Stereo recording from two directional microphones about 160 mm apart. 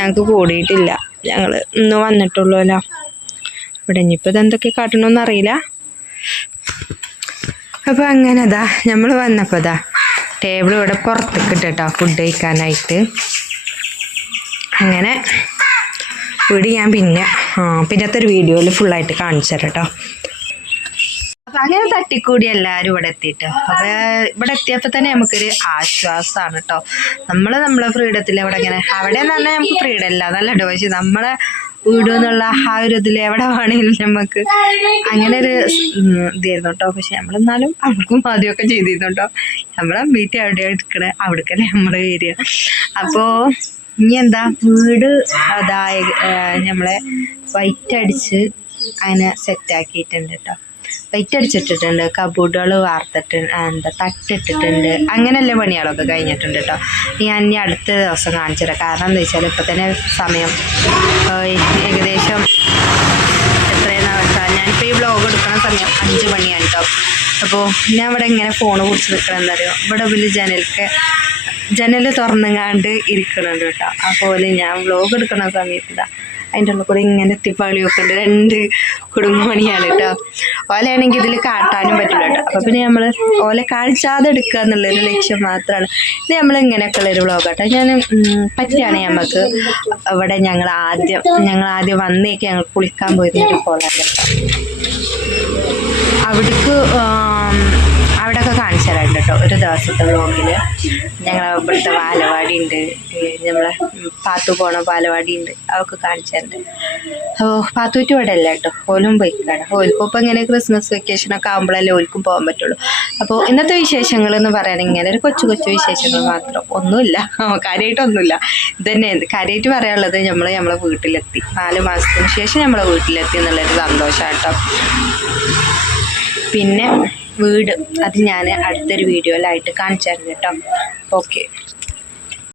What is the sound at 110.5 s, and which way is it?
Speech, 10° left (ahead or behind).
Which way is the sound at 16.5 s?
15° right (ahead or behind).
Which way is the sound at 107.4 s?
10° left (ahead or behind).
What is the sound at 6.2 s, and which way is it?
Frog, centre (ahead or behind).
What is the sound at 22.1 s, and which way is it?
A man's voice, 10° left (ahead or behind).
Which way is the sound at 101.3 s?
15° left (ahead or behind).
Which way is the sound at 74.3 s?
15° left (ahead or behind).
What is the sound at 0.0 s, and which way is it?
Speech, centre (ahead or behind).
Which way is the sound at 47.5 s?
35° left (ahead or behind).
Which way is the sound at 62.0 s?
10° left (ahead or behind).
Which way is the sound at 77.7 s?
10° left (ahead or behind).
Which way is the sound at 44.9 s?
5° left (ahead or behind).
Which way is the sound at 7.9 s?
Centre (ahead or behind).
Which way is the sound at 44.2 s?
10° left (ahead or behind).